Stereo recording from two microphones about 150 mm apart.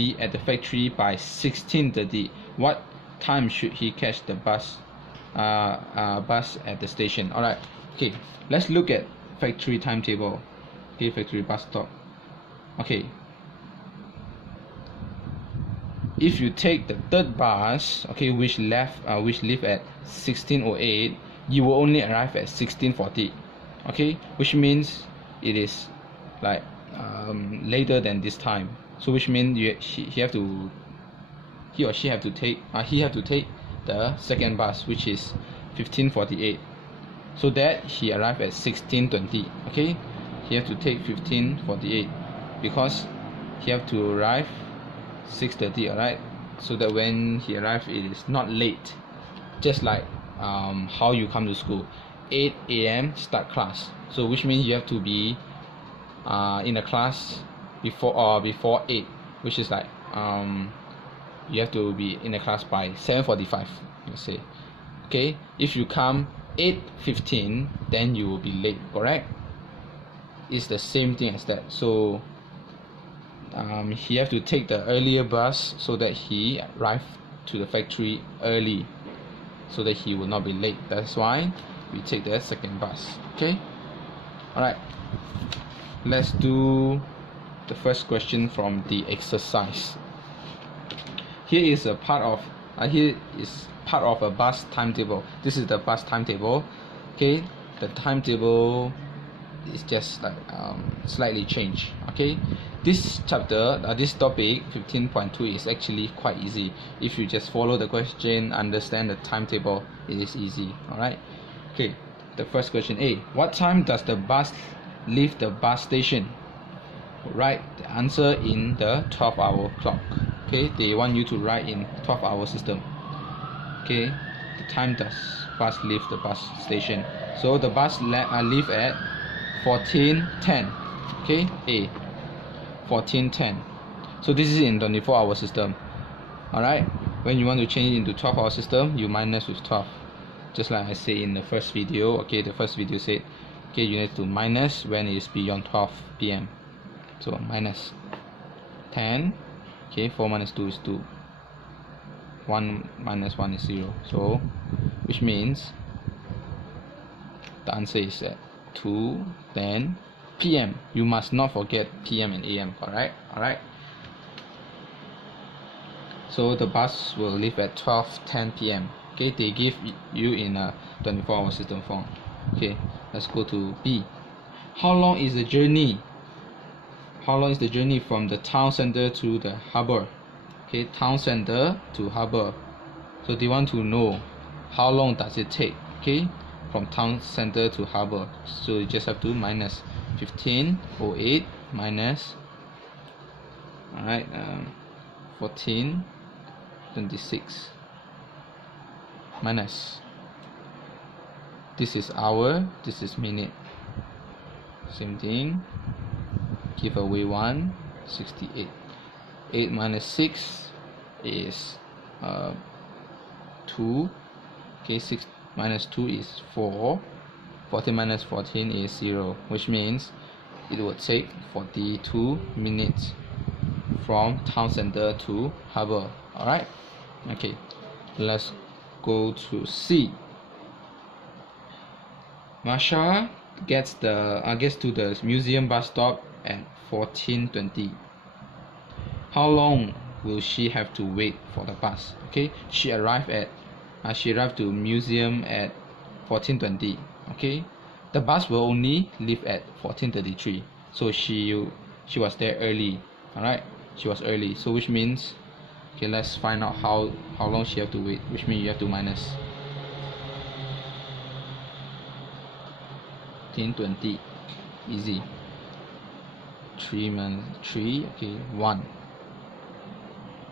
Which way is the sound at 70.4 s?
35° left (ahead or behind).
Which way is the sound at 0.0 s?
45° left (ahead or behind).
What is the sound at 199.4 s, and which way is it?
Speech, 30° left (ahead or behind).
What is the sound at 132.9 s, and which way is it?
Speech, 40° left (ahead or behind).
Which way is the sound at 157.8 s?
40° left (ahead or behind).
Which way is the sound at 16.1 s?
45° left (ahead or behind).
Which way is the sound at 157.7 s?
40° left (ahead or behind).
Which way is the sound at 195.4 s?
30° left (ahead or behind).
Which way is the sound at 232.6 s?
45° left (ahead or behind).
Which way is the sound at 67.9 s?
40° left (ahead or behind).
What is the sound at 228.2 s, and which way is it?
Speech, 35° left (ahead or behind).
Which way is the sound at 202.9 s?
30° left (ahead or behind).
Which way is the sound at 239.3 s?
45° left (ahead or behind).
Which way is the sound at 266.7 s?
35° left (ahead or behind).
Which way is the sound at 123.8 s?
45° left (ahead or behind).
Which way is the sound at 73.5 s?
45° left (ahead or behind).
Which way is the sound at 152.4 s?
45° left (ahead or behind).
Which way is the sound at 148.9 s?
35° left (ahead or behind).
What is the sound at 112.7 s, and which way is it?
Speech, 45° left (ahead or behind).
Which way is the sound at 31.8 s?
40° left (ahead or behind).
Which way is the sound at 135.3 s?
40° left (ahead or behind).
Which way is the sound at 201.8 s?
30° left (ahead or behind).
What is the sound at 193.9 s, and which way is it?
Speech, 45° left (ahead or behind).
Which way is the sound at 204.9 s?
35° left (ahead or behind).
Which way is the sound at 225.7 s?
35° left (ahead or behind).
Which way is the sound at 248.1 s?
35° left (ahead or behind).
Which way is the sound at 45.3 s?
45° left (ahead or behind).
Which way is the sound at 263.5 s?
35° left (ahead or behind).